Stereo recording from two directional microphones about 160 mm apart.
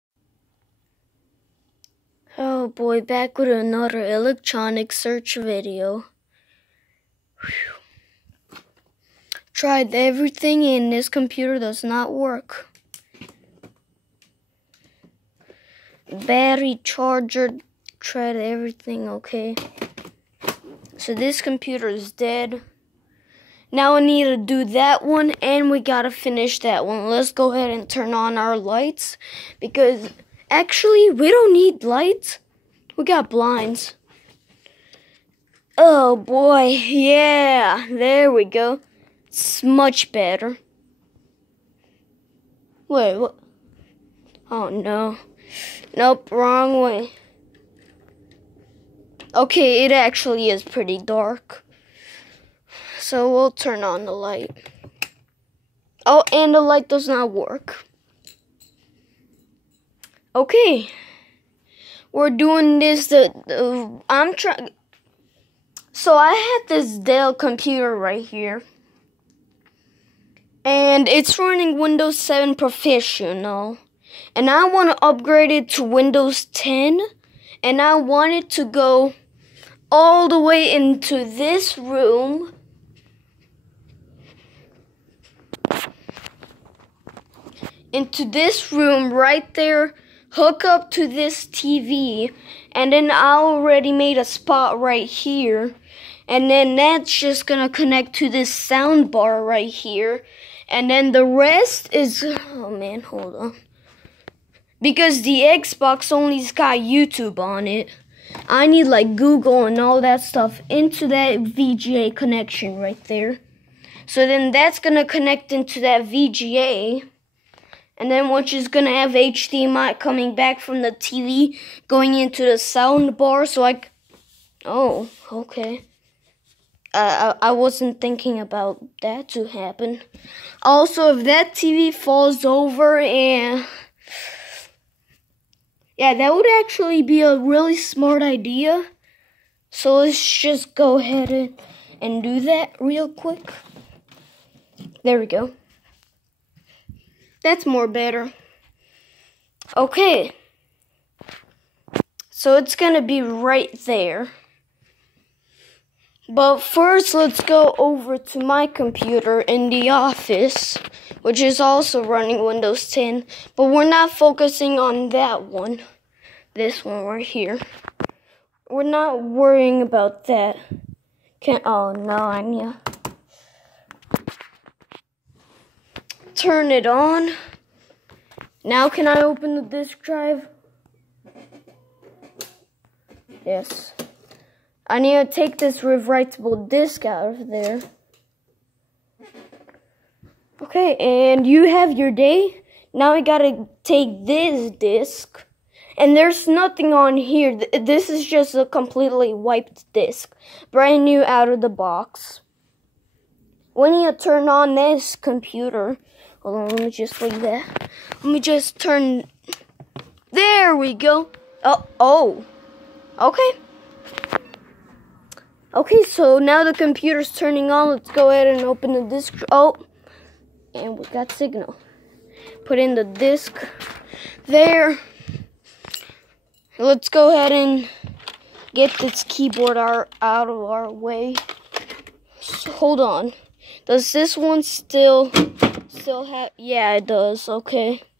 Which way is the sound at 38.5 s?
15° right (ahead or behind).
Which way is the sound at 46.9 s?
30° right (ahead or behind).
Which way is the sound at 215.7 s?
15° right (ahead or behind).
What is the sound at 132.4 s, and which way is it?
Speech, 5° right (ahead or behind).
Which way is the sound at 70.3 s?
25° right (ahead or behind).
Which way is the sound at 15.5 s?
30° right (ahead or behind).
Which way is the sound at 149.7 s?
10° right (ahead or behind).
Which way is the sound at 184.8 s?
5° right (ahead or behind).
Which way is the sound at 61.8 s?
Centre (ahead or behind).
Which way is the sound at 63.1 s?
40° right (ahead or behind).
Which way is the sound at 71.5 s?
Centre (ahead or behind).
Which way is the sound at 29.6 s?
15° right (ahead or behind).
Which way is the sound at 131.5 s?
20° left (ahead or behind).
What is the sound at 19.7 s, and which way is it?
Typewriter, 50° right (ahead or behind).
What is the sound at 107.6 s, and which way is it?
Speech, 5° left (ahead or behind).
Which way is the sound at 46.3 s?
15° right (ahead or behind).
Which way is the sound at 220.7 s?
25° right (ahead or behind).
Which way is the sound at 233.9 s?
25° right (ahead or behind).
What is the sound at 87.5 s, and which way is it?
A woman's voice, 5° right (ahead or behind).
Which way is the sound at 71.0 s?
10° right (ahead or behind).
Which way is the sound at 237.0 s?
40° right (ahead or behind).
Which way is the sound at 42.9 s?
30° right (ahead or behind).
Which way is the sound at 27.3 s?
25° right (ahead or behind).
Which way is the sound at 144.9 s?
25° right (ahead or behind).